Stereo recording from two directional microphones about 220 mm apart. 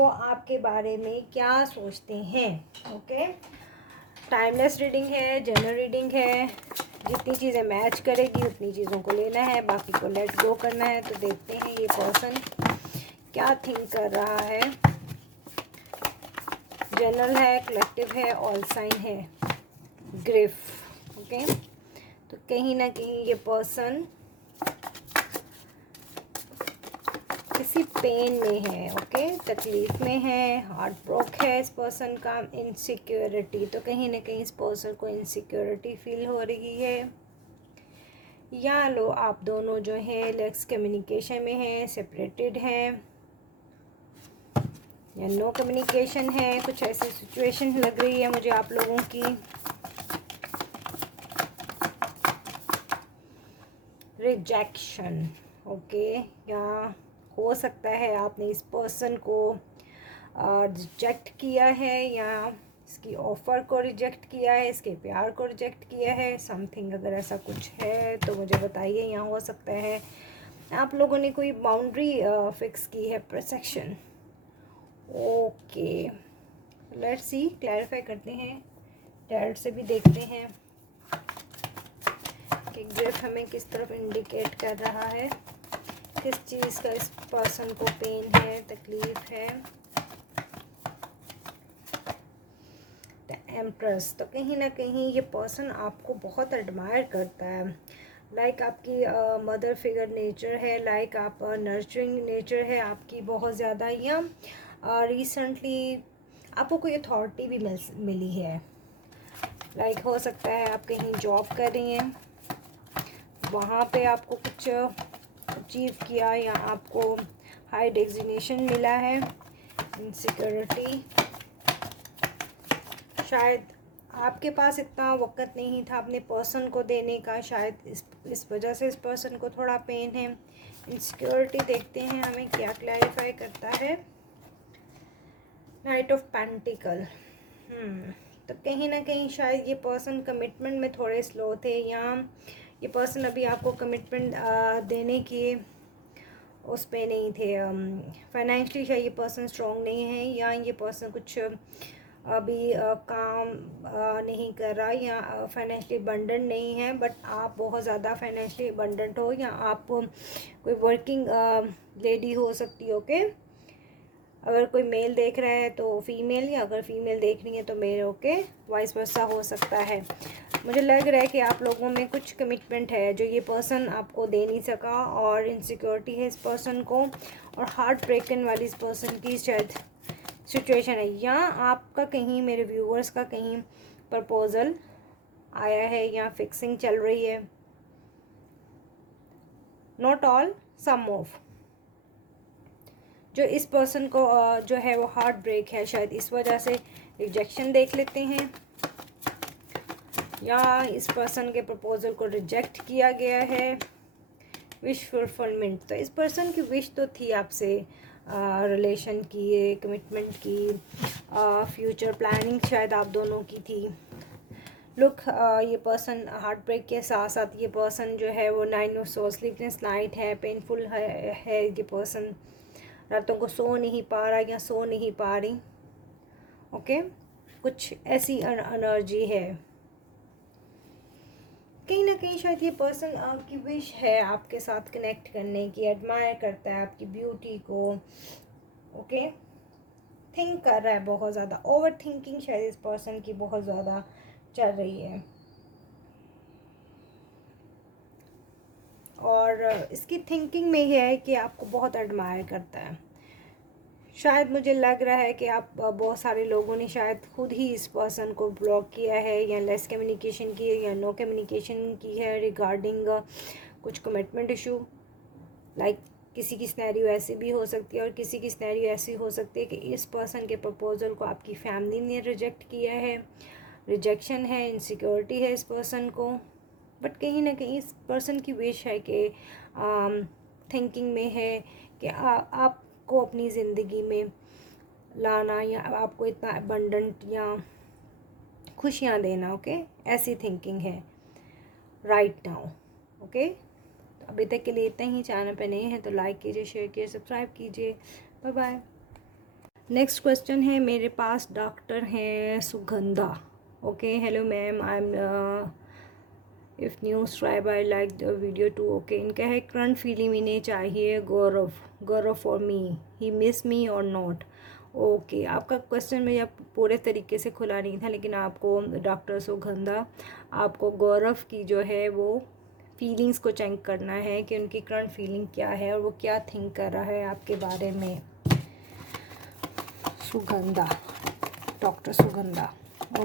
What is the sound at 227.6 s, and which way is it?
A woman's voice, 45° right (ahead or behind).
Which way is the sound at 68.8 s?
45° right (ahead or behind).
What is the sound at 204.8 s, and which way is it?
Speech, 45° right (ahead or behind).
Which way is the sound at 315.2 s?
45° right (ahead or behind).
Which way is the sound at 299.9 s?
45° right (ahead or behind).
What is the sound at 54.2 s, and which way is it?
Speech, 45° right (ahead or behind).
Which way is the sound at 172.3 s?
45° right (ahead or behind).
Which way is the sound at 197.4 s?
45° right (ahead or behind).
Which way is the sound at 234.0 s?
50° right (ahead or behind).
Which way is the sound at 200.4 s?
45° right (ahead or behind).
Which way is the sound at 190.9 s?
40° right (ahead or behind).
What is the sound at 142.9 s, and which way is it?
A woman's voice, 50° right (ahead or behind).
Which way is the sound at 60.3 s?
40° right (ahead or behind).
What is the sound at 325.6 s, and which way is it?
Speech, 50° right (ahead or behind).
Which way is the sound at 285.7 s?
40° right (ahead or behind).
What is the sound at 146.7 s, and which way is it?
A woman's voice, 45° right (ahead or behind).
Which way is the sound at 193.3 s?
40° right (ahead or behind).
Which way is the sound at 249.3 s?
50° right (ahead or behind).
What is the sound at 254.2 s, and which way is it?
A woman's voice, 40° right (ahead or behind).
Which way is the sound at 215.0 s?
45° right (ahead or behind).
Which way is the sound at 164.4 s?
40° right (ahead or behind).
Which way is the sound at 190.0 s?
40° right (ahead or behind).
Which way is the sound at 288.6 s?
40° right (ahead or behind).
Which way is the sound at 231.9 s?
45° right (ahead or behind).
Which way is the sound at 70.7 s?
45° right (ahead or behind).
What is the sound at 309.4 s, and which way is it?
Speech, 50° right (ahead or behind).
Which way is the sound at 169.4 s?
45° right (ahead or behind).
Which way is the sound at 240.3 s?
45° right (ahead or behind).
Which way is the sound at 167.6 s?
40° right (ahead or behind).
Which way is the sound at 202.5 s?
45° right (ahead or behind).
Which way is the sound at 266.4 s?
40° right (ahead or behind).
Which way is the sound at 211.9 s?
45° right (ahead or behind).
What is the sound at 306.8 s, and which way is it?
Speech, 50° right (ahead or behind).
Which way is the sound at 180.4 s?
45° right (ahead or behind).